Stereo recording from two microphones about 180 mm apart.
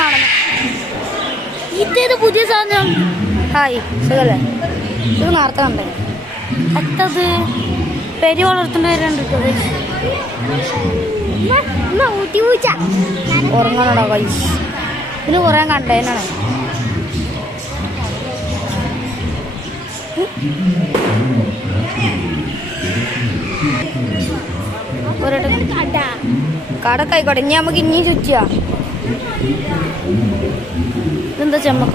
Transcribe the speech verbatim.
ഇതേത് പുതിയ സാധനം? ഹായ്, സുഖല്ലേ? ഇത് നേരത്തെ കണ്ടേ. എത്തത് പെരി വളർത്തേണ്ട വരുന്നുണ്ട് ഉറങ്ങാനോടാ വൈസ്. ഇതിന് കുറേ കണ്ടേനാണ്. കടക്കായിക്കോട്ടെ. ഇനി നമുക്ക് ഇനിയും ചുറ്റിയാ. ഇതെന്താ ചെമ്മക്ക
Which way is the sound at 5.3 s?
20° right (ahead or behind).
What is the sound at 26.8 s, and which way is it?
A woman's voice, 10° right (ahead or behind).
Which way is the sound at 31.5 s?
Centre (ahead or behind).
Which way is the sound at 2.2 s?
10° right (ahead or behind).